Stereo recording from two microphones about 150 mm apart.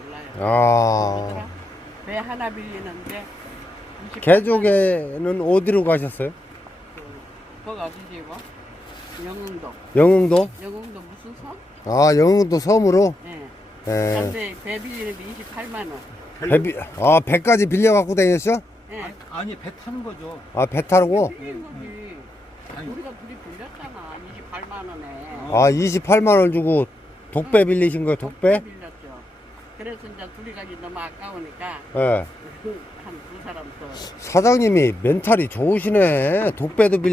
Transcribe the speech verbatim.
몰라요. 아. 배 하나 빌리는데 개조개는 어디로 가셨어요? 그, 거기 어디지 뭐? 영흥도. 영흥도? 영흥도 무슨 섬? 아, 영흥도 섬으로? 네. 네. 근데 배 빌리는데 이십팔만 원. 배 비, 아, 배까지 빌려갖고 다녔어? 네. 아니, 아니, 배 타는 거죠. 아, 배 타고? 배 빌린 거지. 아니. 우리가 둘이 빌렸잖아. 이십팔만 원에. 아, 이십팔만 원 주고 독배 빌리신 거예요, 독배? 독배 빌렸죠. 그래서 이제 둘이 가기 너무 아까우니까. 네. 한 두 사람 더. 사장님이 멘탈이 좋으시네. 독배도 빌려.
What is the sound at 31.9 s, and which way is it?
Speech, 10° left (ahead or behind).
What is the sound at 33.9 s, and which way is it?
Speech, 25° left (ahead or behind).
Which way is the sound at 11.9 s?
25° left (ahead or behind).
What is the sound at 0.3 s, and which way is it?
Speech, 10° left (ahead or behind).